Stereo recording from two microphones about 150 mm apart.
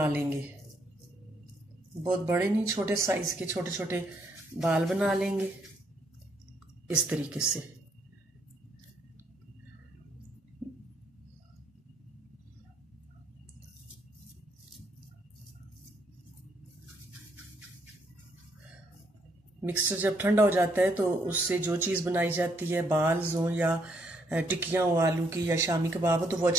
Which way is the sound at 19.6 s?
15° right (ahead or behind).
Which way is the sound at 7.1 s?
5° right (ahead or behind).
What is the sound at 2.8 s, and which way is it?
Speech, 15° right (ahead or behind).